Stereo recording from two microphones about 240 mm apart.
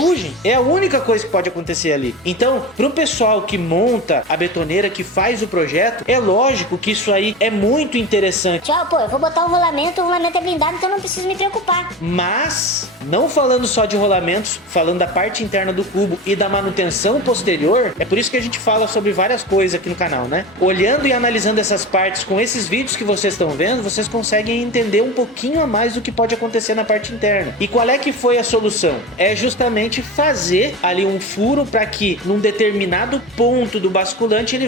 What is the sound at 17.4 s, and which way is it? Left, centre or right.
Speech, left.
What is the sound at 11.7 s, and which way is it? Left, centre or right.
Speech, left.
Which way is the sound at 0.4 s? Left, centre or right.
Left.